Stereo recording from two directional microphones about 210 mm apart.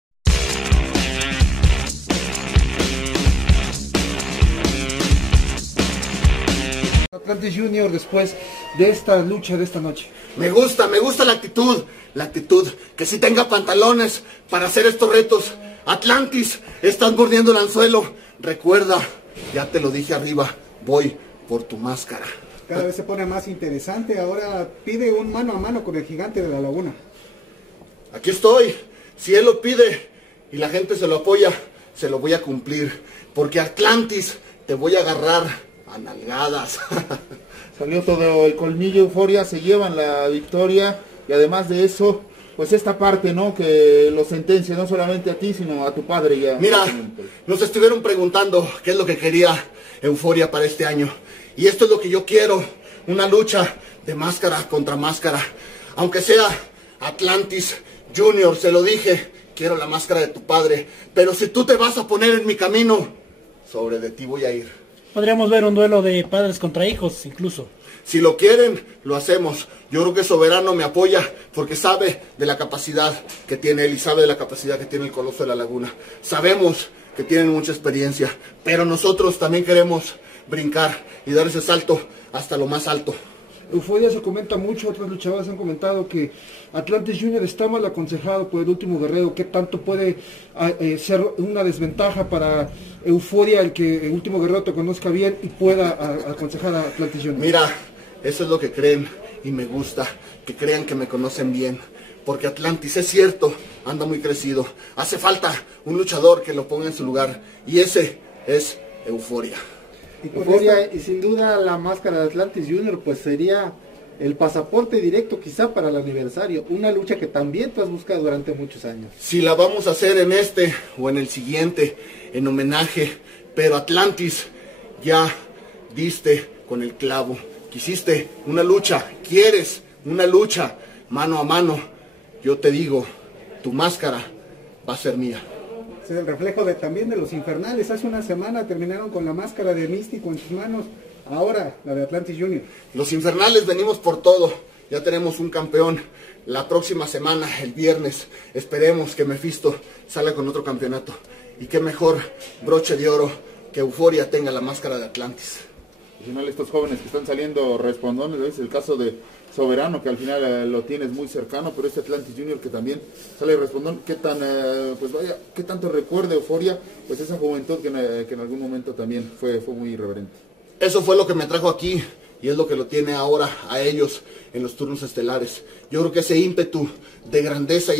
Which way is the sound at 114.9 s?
45° right (ahead or behind).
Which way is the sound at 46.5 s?
10° left (ahead or behind).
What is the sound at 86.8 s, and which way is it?
Speech, 35° left (ahead or behind).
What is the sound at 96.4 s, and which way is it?
A man's voice, 15° left (ahead or behind).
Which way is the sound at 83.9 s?
40° left (ahead or behind).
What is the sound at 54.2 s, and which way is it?
Speech, 10° left (ahead or behind).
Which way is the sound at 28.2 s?
10° left (ahead or behind).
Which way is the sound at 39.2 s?
25° right (ahead or behind).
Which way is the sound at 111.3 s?
50° right (ahead or behind).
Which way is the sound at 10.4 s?
10° left (ahead or behind).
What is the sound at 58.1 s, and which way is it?
Speech, 15° left (ahead or behind).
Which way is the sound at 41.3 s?
25° right (ahead or behind).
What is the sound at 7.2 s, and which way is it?
A man's voice, 50° left (ahead or behind).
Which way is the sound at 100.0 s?
15° left (ahead or behind).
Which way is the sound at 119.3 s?
10° left (ahead or behind).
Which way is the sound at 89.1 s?
35° left (ahead or behind).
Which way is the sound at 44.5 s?
30° right (ahead or behind).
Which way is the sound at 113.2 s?
50° right (ahead or behind).